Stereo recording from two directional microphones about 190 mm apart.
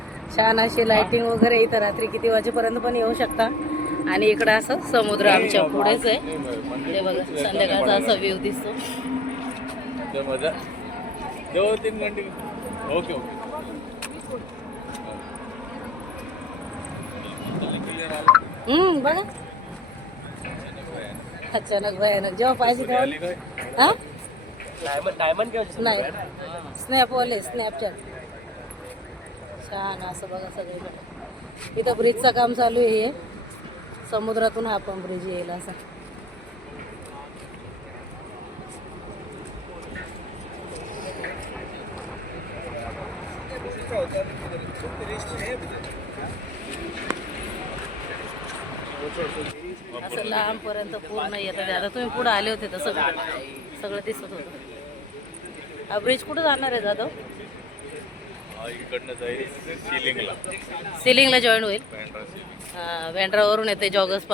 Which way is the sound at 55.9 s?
10° left (ahead or behind).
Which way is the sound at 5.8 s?
25° left (ahead or behind).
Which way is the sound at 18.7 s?
25° right (ahead or behind).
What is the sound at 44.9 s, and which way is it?
Speech, 5° right (ahead or behind).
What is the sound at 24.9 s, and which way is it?
A woman's voice, 25° right (ahead or behind).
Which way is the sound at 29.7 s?
25° right (ahead or behind).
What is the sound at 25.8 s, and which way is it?
A woman's voice, 25° right (ahead or behind).